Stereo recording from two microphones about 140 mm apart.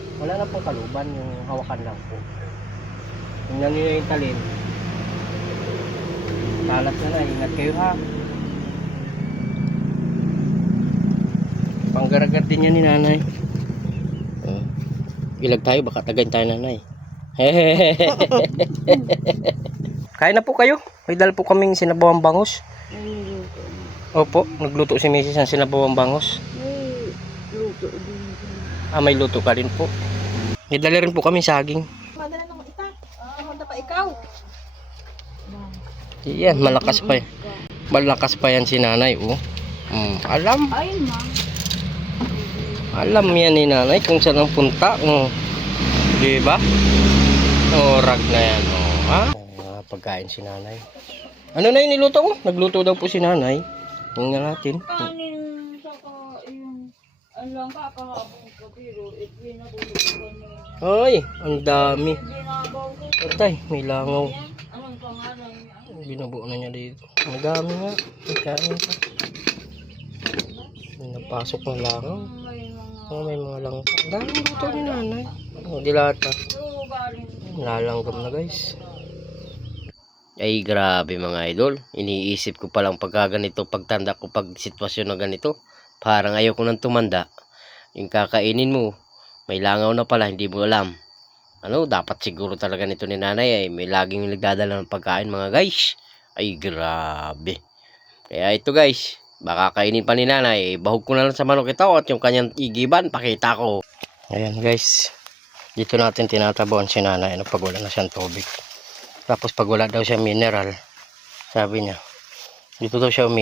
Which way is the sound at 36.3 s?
20° left (ahead or behind).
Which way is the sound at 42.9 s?
5° left (ahead or behind).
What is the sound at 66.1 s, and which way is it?
Speech, 10° left (ahead or behind).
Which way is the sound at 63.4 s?
10° left (ahead or behind).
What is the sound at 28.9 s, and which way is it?
Speech, 30° left (ahead or behind).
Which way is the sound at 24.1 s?
25° left (ahead or behind).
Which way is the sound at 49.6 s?
20° left (ahead or behind).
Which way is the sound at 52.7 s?
Centre (ahead or behind).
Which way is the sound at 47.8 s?
Centre (ahead or behind).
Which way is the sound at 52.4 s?
20° right (ahead or behind).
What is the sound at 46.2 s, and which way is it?
Speech, 10° left (ahead or behind).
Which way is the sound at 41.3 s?
35° right (ahead or behind).